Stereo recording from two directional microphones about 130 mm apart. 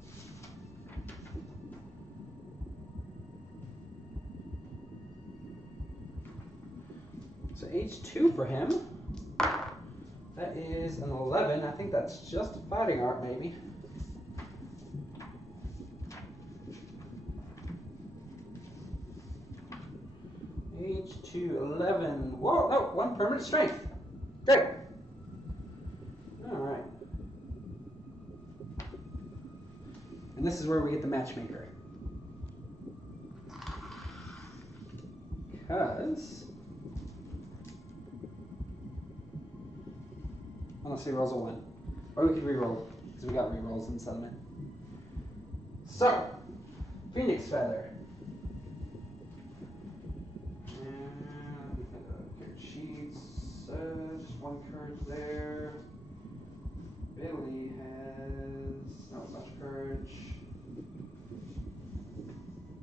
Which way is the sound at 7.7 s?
20° left (ahead or behind).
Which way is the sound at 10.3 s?
25° left (ahead or behind).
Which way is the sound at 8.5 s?
Centre (ahead or behind).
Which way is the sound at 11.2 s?
25° left (ahead or behind).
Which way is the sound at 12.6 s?
25° left (ahead or behind).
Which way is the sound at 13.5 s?
Centre (ahead or behind).